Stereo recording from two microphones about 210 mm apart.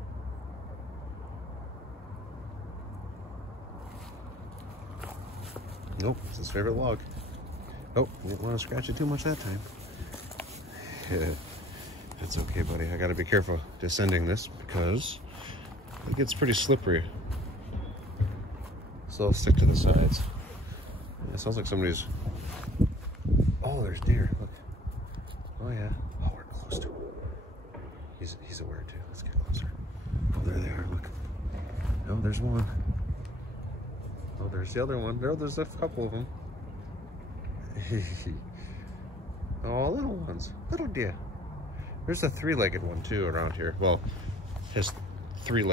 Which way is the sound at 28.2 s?
10° right (ahead or behind).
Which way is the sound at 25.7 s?
15° right (ahead or behind).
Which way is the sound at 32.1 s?
10° right (ahead or behind).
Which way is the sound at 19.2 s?
15° right (ahead or behind).